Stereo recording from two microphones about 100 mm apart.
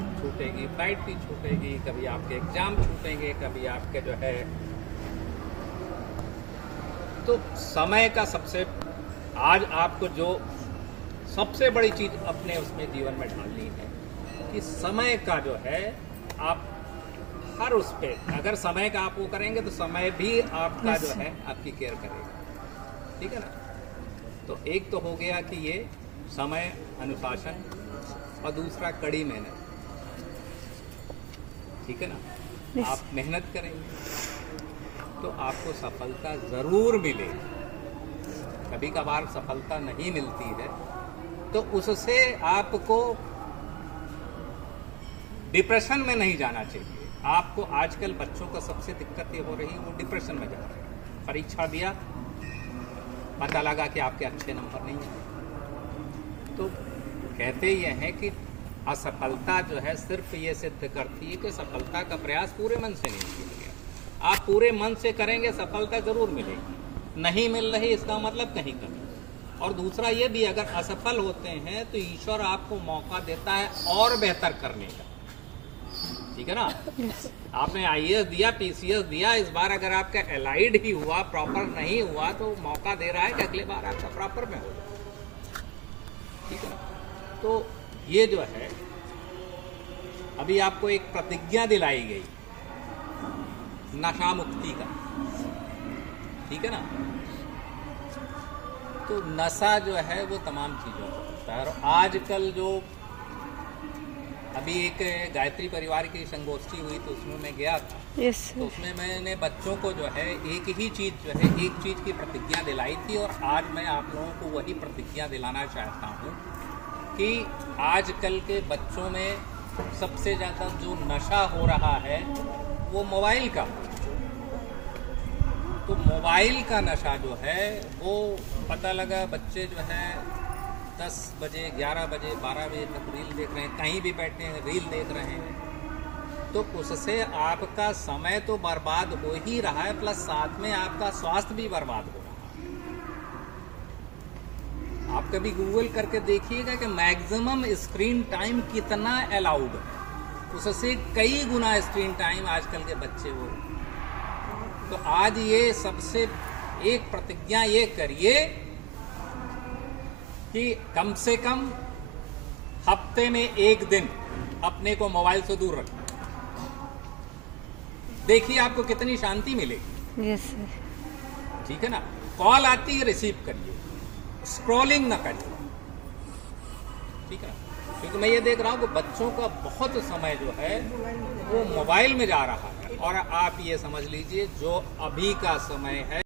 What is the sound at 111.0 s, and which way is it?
Speech, 30° left (ahead or behind).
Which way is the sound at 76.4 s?
40° left (ahead or behind).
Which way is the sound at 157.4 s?
35° left (ahead or behind).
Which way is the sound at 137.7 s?
30° left (ahead or behind).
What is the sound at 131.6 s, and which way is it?
Speech, 30° left (ahead or behind).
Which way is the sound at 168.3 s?
35° left (ahead or behind).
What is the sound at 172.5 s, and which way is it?
A man's voice, 35° left (ahead or behind).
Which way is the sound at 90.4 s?
35° left (ahead or behind).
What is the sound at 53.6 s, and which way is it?
A man's voice, 45° left (ahead or behind).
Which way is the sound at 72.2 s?
45° left (ahead or behind).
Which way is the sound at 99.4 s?
30° left (ahead or behind).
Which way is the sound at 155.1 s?
30° left (ahead or behind).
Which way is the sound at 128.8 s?
25° left (ahead or behind).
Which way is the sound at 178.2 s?
20° left (ahead or behind).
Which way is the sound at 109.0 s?
30° left (ahead or behind).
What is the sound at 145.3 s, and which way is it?
A man's voice, 25° left (ahead or behind).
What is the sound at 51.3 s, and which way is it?
Speech, 40° left (ahead or behind).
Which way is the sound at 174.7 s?
30° left (ahead or behind).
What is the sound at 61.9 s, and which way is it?
Speech, 40° left (ahead or behind).